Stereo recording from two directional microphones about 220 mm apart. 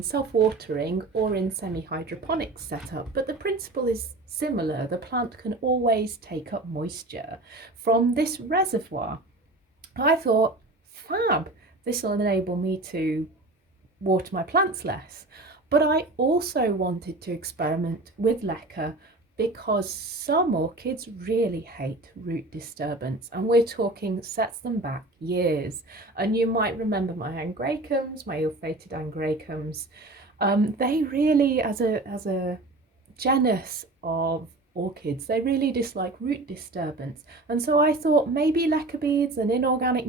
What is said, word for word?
self-watering or in semi-hydroponic setup, but the principle is similar. The plant can always take up moisture from this reservoir. I thought, fab, this will enable me to water my plants less. But I also wanted to experiment with leca because some orchids really hate root disturbance, and we're talking sets them back years. And you might remember my angraecums, my ill-fated angraecums. Um, they really, as a, as a genus of orchids, they really dislike root disturbance. And so I thought maybe leca beads and inorganic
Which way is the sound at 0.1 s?
45° right (ahead or behind).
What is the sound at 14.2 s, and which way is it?
A woman's voice, 40° right (ahead or behind).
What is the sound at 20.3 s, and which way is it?
Speech, 45° right (ahead or behind).